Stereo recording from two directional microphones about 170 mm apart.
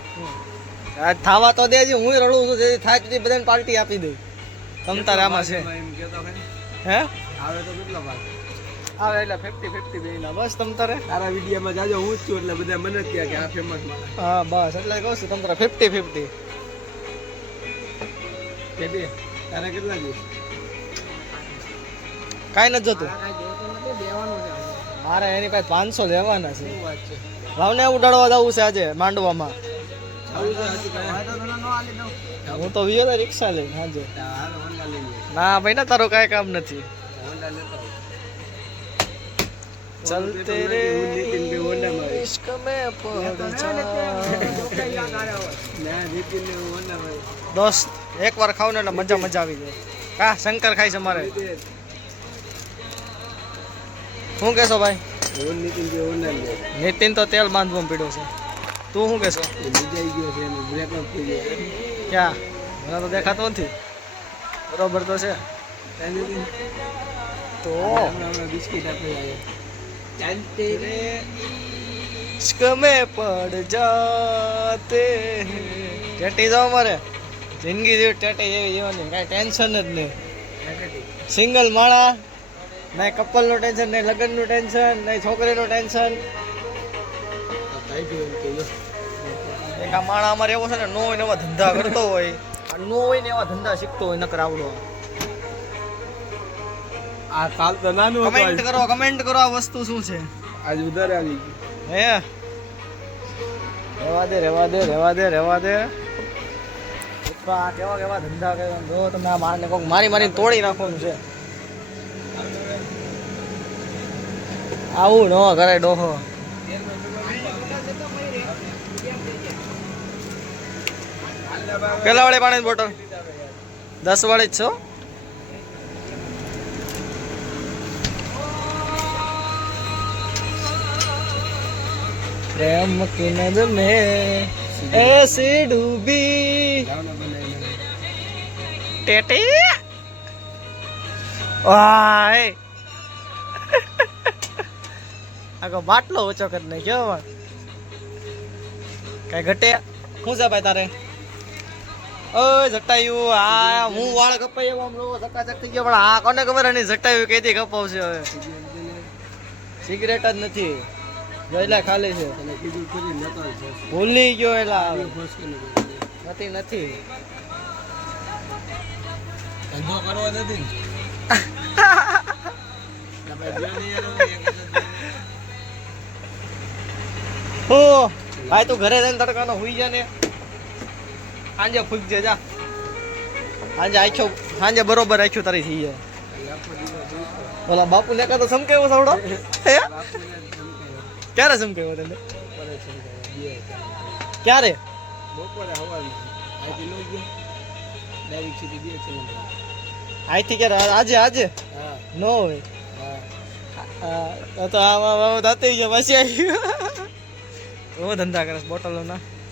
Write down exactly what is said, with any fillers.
આજ થાવા તો દેજી, હું રડું છું, જેથી થાય તેથી બધાને પાર્ટી આપી દઉં. તમ તારે આમાં છે હે આવે તો કેટલા ભાગ આવે એટલે ફિફ્ટી ફિફ્ટી બેના બસ. તમ તારે તારા વિડીયોમાં જાજો હું જ છું એટલે બધા મને જ કહે કે આ ફેમસ માણસ. હા બસ એટલે કહું છું તમ તારે ફિફ્ટી ફિફ્ટી. કેબી તારે કેટલા દિવસ કાંઈ નથી જતું મારે? એની પાસે પાંચસો લેવાના છે. ભાવને ઉડાડવા જવું છે આજે માંડવામાં. હું તો વિયો રિક્ષા લઈને સાંજે. ના ભાઈ ના તારું કાંઈ કામ નથી. ચલતે રે ઇશ્ક મેં પડ દોસ્ત એક વાર ખાવ ને એટલે મજા મજા આવી જાય. કા શંકર ખાય છે મારે. શું કહેશો ભાઈ? નીતિન તો તેલ બાંધવામાં પીડ્યો છે. તું શું કહેશો? ક્યાં મને તો દેખાતો નથી. બરોબર તો છે તો બિસ્કિટ આપી ઇશ્ક મેં પડ જાતે. ટેટી જાઓ મારે જિંદગી જેવી ટેટી એવી જીવવાની કાંઈ ટેન્શન જ નહીં. સિંગલ માણા નહીં કપલનું ટેન્શન, નહીં લગ્નનું ટેન્શન, નહીં છોકરીનું ટેન્શન. એક આ માણા અમારે એવો છે ને, નો હોય ને એવા ધંધા કરતો હોય, નો હોય ને એવા ધંધા શીખતો હોય. નકર આવડો આ કાલ તો નાનું કમેન્ટ કરો કમેન્ટ કરો આ વસ્તુ શું છે. આજ ઉધાર આવી ગઈ હે. રેવા દે રેવા દે રેવા દે રેવા દે. આ કેવા કેવા ધંધા કરે જો તમે. આ મારને કોક મારી મારીને તોડી નાખવાનું છે. આવું ન કરે ડોહો. કેટલા વાળી પાણીની બોટલ? દસ વાળી જ છો? પ્રેમ की नद में ऐसी डूबी टेटी वाह आगो बाटलो ऊंचो कर नाख्यो. कई घटे શું છે ભાઈ તારે? ઓય જટાયું આ હું વાળ કપાઈ એવો આમ લો ચકાચક થઈ ગયો. પણ આ કોને ખબર એની જટાયું કેદી કપાવશે હવે? સિગરેટ જ નથી એટલે ખાલી છે. ભૂલી ગયો એલા નથી નથી ધંધો કરવો નથી. ઓ ભાઈ તું ઘરે જઈને તડકાનો હુઈ જા ને. સાંજે ફૂગજે જા. સાંજે આખ્યો સાંજે બરોબર રાખ્યું તારી થઈ જાય. ઓલા બાપુ ને તો સમકેવો સાવડો ક્યારે સમકેવો તને? ક્યારે? અહીંથી ક્યારે? આજે આજે નો હોય તો આમાં દાંતી ગયા પછી આવી. ધંધા કરે બોટલો ના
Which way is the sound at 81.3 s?
45° right (ahead or behind).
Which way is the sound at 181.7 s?
45° right (ahead or behind).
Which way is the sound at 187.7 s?
65° right (ahead or behind).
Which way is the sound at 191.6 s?
35° right (ahead or behind).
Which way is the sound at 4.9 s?
25° right (ahead or behind).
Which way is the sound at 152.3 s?
30° right (ahead or behind).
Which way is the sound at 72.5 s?
20° right (ahead or behind).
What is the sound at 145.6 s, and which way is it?
Speech, 20° right (ahead or behind).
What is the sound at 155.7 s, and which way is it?
Speech, 5° right (ahead or behind).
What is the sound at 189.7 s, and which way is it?
Speech, 15° right (ahead or behind).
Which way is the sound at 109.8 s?
30° right (ahead or behind).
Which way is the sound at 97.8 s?
40° right (ahead or behind).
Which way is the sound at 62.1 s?
5° right (ahead or behind).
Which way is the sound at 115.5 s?
25° right (ahead or behind).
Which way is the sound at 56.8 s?
5° right (ahead or behind).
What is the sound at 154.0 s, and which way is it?
Speech, 70° right (ahead or behind).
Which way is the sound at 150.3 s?
60° right (ahead or behind).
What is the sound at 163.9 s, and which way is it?
A man's voice, 45° right (ahead or behind).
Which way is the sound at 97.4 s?
30° right (ahead or behind).